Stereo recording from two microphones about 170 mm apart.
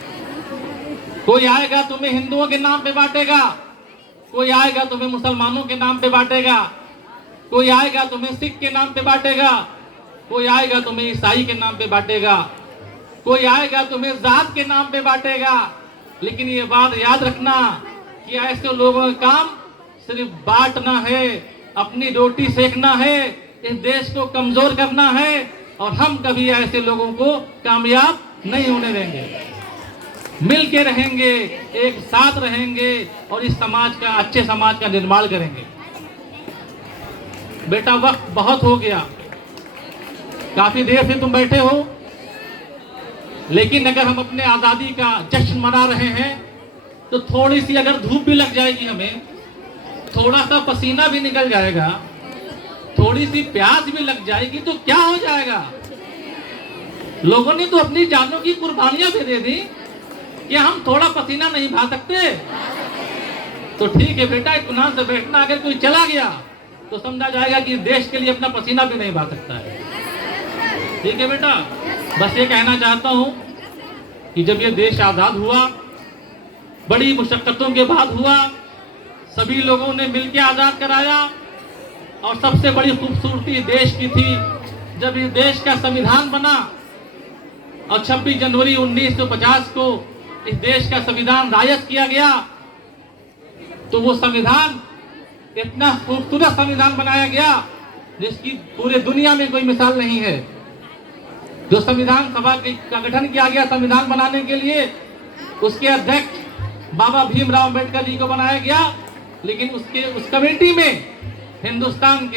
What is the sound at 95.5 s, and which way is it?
A man's voice, 50° left (ahead or behind).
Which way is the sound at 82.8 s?
30° right (ahead or behind).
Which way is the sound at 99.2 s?
55° left (ahead or behind).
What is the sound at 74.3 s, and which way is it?
Speech, 25° right (ahead or behind).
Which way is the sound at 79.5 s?
25° right (ahead or behind).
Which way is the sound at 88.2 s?
25° right (ahead or behind).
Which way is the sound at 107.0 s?
60° left (ahead or behind).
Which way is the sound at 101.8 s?
55° left (ahead or behind).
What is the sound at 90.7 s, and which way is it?
Speech, 25° right (ahead or behind).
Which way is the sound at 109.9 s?
55° left (ahead or behind).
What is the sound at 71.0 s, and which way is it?
Speech, 25° right (ahead or behind).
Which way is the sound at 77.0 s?
25° right (ahead or behind).